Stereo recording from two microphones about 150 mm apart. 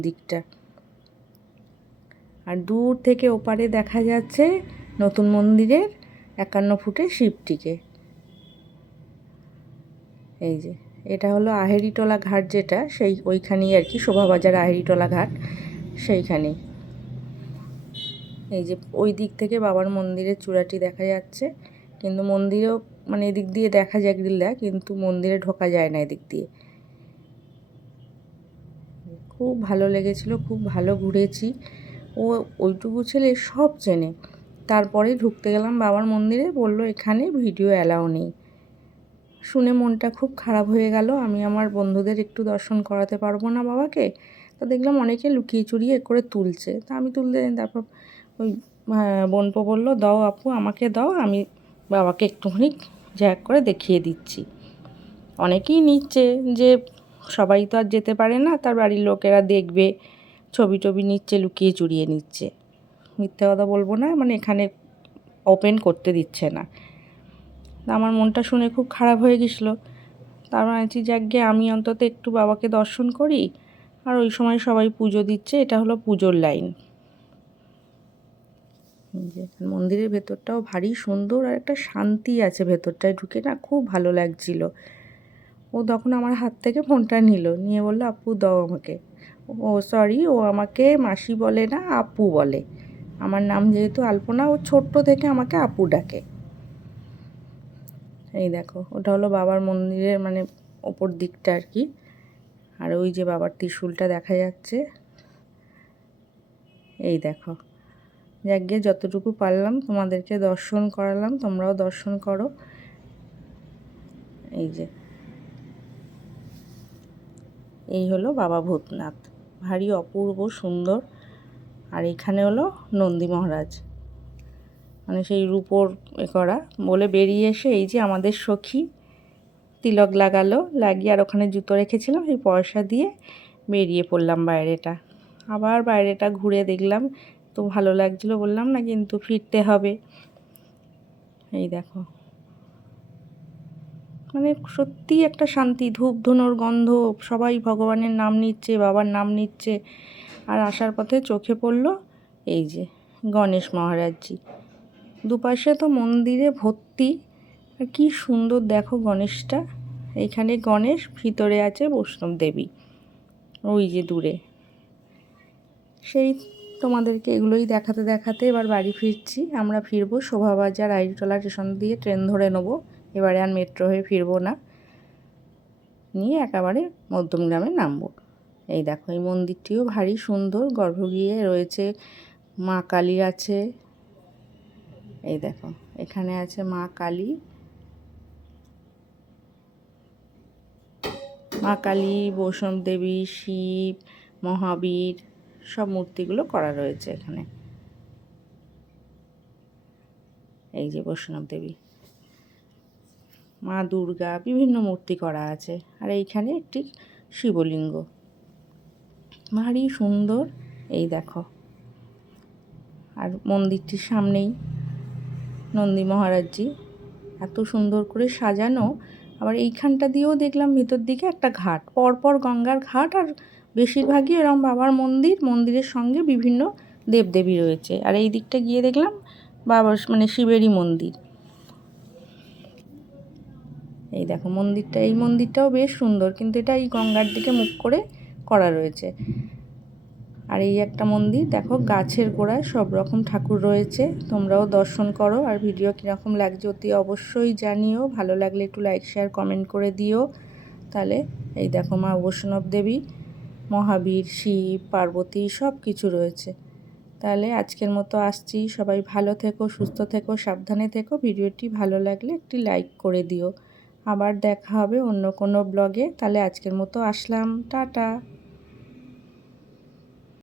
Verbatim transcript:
দিকটা। আর দূর থেকে ওপারে দেখা যাচ্ছে নতুন মন্দিরের একান্ন ফুটের শিবটিকে। এই যে এটা হলো আহেরিটোলা ঘাট, যেটা সেই ওইখানেই আর কি, শোভাবাজার আহেরিটোলা ঘাট সেইখানেই। এই যে ওই দিক থেকে বাবার মন্দিরের চূড়াটি দেখা যাচ্ছে, কিন্তু মন্দিরেও মানে এদিক দিয়ে দেখা যায় গ্রিলটা, কিন্তু মন্দিরে ঢোকা যায় না এদিক দিয়ে। খুব ভালো লেগেছিল, খুব ভালো ঘুরেছি। ও ওইটুকু ছেলে সব চেনে। তারপরে ঢুকতে গেলাম বাবার মন্দিরে, বললো এখানে ভিডিও অ্যালাউ নেই। শুনে মনটা খুব খারাপ হয়ে গেল। আমি আমার বন্ধুদের একটু দর্শন করাতে পারবো না বাবাকে? তো দেখলাম অনেকে লুকিয়ে চুরিয়ে করে তুলছে, তা আমি তুলতে যাই। তারপর ওই বোনপো বললো দাও আপু, আমাকে দাও, আমি বাবাকে একটুখানি ঝ্যাক করে দেখিয়ে দিচ্ছি। অনেকেই নিচ্ছে, যে সবাই তো আর যেতে পারে না, তার বাড়ির লোকেরা দেখবে, ছবি টবি নিচ্ছে, লুকিয়ে চুরিয়ে নিচ্ছে। মিথ্যে কথা বলবো না, মানে এখানে ওপেন করতে দিচ্ছে না। আমার মনটা শুনে খুব খারাপ হয়ে গেছিলো। তারপর আছি যাকে আমি অন্তত একটু বাবাকে দর্শন করি। আর ওই সময় সবাই পুজো দিচ্ছে, এটা হলো পুজোর লাইন। মন্দিরের ভেতরটাও ভারী সুন্দর, আর একটা শান্তি আছে ভেতরটায় ঢুকে না, খুব ভালো লাগছিল। ও তখন আমার হাত থেকে ফোনটা নিল, নিয়ে বললো আপু দাও আমাকে। ও সরি, ও আমাকে মাসি বলে না, আপু বলে। আমার নাম যেহেতু আলপনা, ও ছোট্ট থেকে আমাকে আপু ডাকে। এই দেখো, ওটা হলো বাবার মন্দিরের মানে ওপর দিকটা আর কি। আর ওই যে বাবার ত্রিশূলটা দেখা যাচ্ছে, এই দেখো। যাক গিয়ে যতটুকু পারলাম তোমাদেরকে দর্শন করালাম, তোমরাও দর্শন করো। এই যে এই হলো বাবা ভূতনাথ, ভারী অপূর্ব সুন্দর। আর এখানে হলো নন্দী মহারাজ, মানে সেই রূপোর এ করা। বলে বেরিয়ে এসে এই যে আমাদের সখী তিলক লাগালো, লাগিয়ে আর ওখানে জুতো রেখেছিলাম, সেই পয়সা দিয়ে বেরিয়ে পড়লাম বাইরেটা। আবার বাইরেটা ঘুরে দেখলাম, তো ভালো লাগছিলো, বললাম না কিন্তু ফিরতে হবে। এই দেখো, মানে সত্যি একটা শান্তি, ধূপ ধুনোর গন্ধ, সবাই ভগবানের নাম নিচ্ছে, বাবার নাম নিচ্ছে। আর আসার পথে চোখে পড়লো এই যে গণেশ মহারাজজি। দুপাশে তো মন্দিরে ভর্তি, আর কি সুন্দর দেখো গণেশটা। এইখানে গণেশ, ভিতরে আছে বৈষ্ণব দেবী ওই যে দূরে। সেই তোমাদেরকে এগুলোই দেখাতে দেখাতে এবার বাড়ি ফিরছি। আমরা ফিরবো শোভাবাজার আইরিটোলা স্টেশন দিয়ে, ট্রেন ধরে নেবো। এবারে আর মেট্রো হয়ে ফিরবো না, নিয়ে একেবারে মধ্যমগ্রামে নামবো। এই দেখো, এই মন্দিরটিও ভারী সুন্দর, গর্ভগৃহে রয়েছে মা কালী আছে। এই দেখো, এখানে আছে মা কালী, মা কালী, বৈষ্ণব দেবী, শিব, মহাবীর, সব মূর্তিগুলো করা রয়েছে এখানে। এই যে বৈষ্ণব দেবী, মা দুর্গা, বিভিন্ন মূর্তি করা আছে। আর এইখানে একটি শিবলিঙ্গ, ভারী সুন্দর। এই দেখো, আর মন্দিরটির সামনেই নন্দী মহারাজজি, এত সুন্দর করে সাজানো। আবার এইখানটা দিয়েও দেখলাম ভিতর দিকে একটা ঘাট, পরপর গঙ্গার ঘাট। আর বেশিরভাগই এরকম বাবার মন্দির, মন্দিরের সঙ্গে বিভিন্ন দেবদেবী রয়েছে। আর এই দিকটা গিয়ে দেখলাম বাবার মানে শিবেরই মন্দির। এই দেখো মন্দিরটা, এই মন্দিরটাও বেশ সুন্দর, কিন্তু এটা এই গঙ্গার দিকে মুখ করে করা রয়েছে। আর এই একটা মন্দির দেখো, গাছের গোড়ায় সব রকম ঠাকুর রয়েছে। তোমরাও দর্শন করো। আর ভিডিও কীরকম লাগছে অতি অবশ্যই জানিও। ভালো লাগলে একটু লাইক শেয়ার কমেন্ট করে দিও। তাহলে এই দেখো মা বৈষ্ণব দেবী, মহাবীর, শিব, পার্বতী, সব কিছু রয়েছে। তাহলে আজকের মতো আসছি। সবাই ভালো থেকো, সুস্থ থেকো, সাবধানে থেকো। ভিডিওটি ভালো লাগলে একটি লাইক করে দিও। আবার দেখা হবে অন্য কোনো ব্লগে। তাহলে আজকের মতো আসলাম, টাটা।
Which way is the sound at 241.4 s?
20° right (ahead or behind).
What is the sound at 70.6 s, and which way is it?
Speech, 5° right (ahead or behind).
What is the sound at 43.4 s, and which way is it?
Speech, 10° right (ahead or behind).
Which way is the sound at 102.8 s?
10° right (ahead or behind).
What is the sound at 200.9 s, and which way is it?
Speech, 5° right (ahead or behind).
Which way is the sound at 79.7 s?
Centre (ahead or behind).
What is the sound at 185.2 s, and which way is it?
Speech, 15° right (ahead or behind).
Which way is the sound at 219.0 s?
15° right (ahead or behind).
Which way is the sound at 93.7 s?
20° right (ahead or behind).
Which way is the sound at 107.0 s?
15° right (ahead or behind).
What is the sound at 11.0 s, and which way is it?
A woman's voice, 20° right (ahead or behind).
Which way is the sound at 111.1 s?
10° right (ahead or behind).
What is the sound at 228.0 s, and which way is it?
A woman's voice, centre (ahead or behind).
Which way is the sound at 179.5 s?
10° right (ahead or behind).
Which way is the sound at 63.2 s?
15° right (ahead or behind).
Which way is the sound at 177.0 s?
5° right (ahead or behind).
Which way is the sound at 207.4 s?
15° right (ahead or behind).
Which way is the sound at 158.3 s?
Centre (ahead or behind).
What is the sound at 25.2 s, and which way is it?
Speech, 20° right (ahead or behind).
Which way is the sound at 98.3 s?
20° right (ahead or behind).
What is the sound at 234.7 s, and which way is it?
A woman's voice, 15° right (ahead or behind).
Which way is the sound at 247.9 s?
15° right (ahead or behind).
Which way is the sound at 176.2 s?
15° right (ahead or behind).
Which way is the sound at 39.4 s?
20° right (ahead or behind).